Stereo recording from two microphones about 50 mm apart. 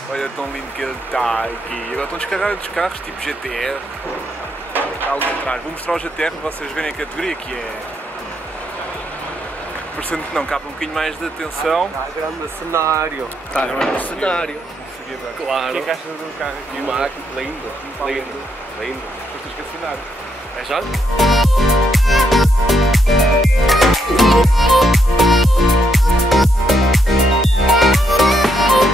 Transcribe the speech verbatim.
Olha tão lindo que ele está aqui. E agora estão descarregados de carros tipo G T R. Está ali atrás. Vou mostrar o G T R para vocês verem a categoria que é. Parecendo que não, cabe um bocadinho mais de atenção. Está grande cenário. Está grande cenário. Claro. O que é que achas do carro aqui? Uma máquina lindo. Lindo. Lindo. Depois tens que assinar. É já?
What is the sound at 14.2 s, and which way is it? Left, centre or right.
Speech, left.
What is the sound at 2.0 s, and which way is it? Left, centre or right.
Speech, left.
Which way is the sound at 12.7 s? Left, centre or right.
Right.